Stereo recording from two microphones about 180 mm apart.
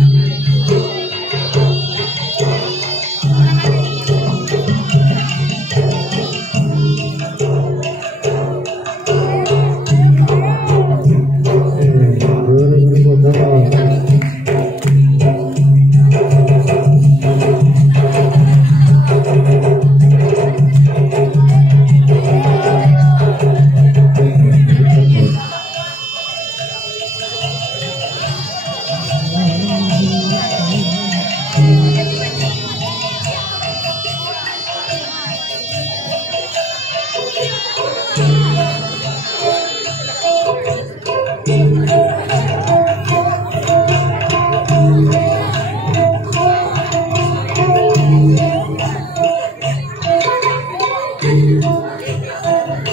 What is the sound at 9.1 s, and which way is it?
Music, 35° right (ahead or behind).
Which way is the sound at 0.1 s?
35° right (ahead or behind).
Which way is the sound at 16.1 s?
40° right (ahead or behind).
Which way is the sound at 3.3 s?
40° right (ahead or behind).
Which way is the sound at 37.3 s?
35° right (ahead or behind).